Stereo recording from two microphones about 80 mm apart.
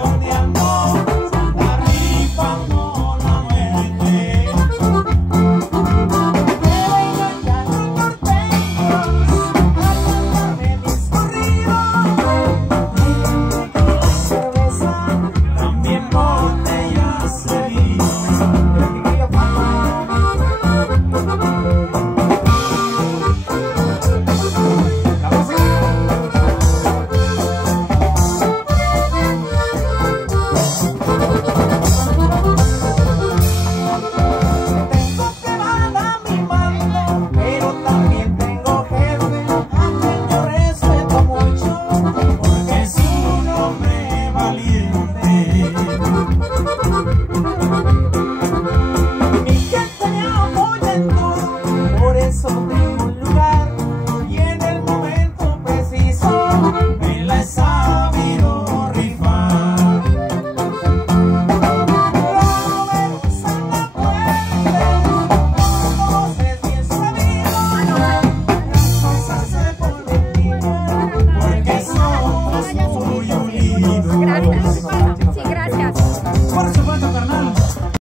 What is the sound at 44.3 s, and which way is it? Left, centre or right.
Accordion, left.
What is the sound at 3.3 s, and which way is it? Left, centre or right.
Music, left.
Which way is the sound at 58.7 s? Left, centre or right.
Left.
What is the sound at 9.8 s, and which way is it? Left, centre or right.
Music, left.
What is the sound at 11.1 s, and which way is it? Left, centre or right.
Music, left.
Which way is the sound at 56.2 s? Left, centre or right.
Left.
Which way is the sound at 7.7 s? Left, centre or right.
Left.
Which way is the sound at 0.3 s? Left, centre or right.
Left.